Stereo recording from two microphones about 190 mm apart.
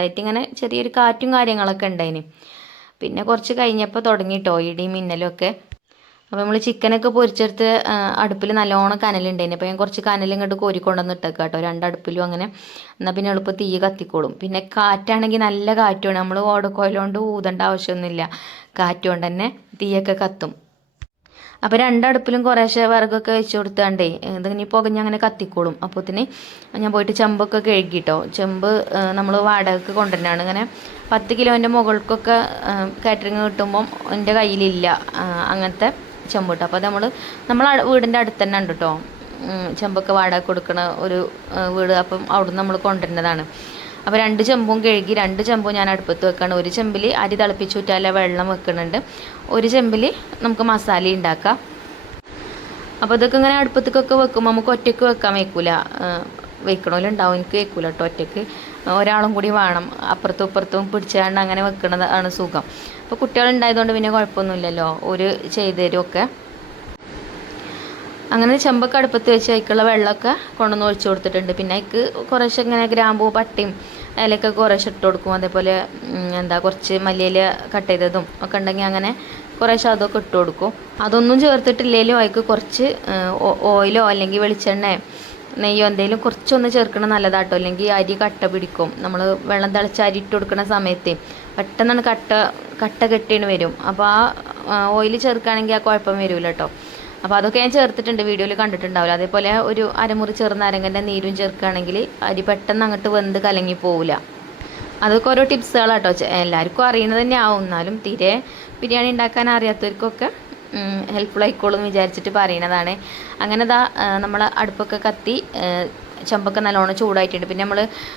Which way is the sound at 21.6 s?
10° right (ahead or behind).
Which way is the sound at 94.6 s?
10° right (ahead or behind).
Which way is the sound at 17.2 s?
25° right (ahead or behind).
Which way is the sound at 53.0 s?
10° right (ahead or behind).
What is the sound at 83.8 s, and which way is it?
A woman's voice, 10° right (ahead or behind).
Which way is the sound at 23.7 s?
10° right (ahead or behind).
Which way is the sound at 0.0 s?
10° right (ahead or behind).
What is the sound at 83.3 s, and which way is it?
Speech, 35° right (ahead or behind).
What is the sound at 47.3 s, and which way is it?
A woman's voice, 5° right (ahead or behind).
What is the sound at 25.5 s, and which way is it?
Speech, 30° right (ahead or behind).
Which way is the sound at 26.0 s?
10° right (ahead or behind).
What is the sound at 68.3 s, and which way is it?
Speech, 10° right (ahead or behind).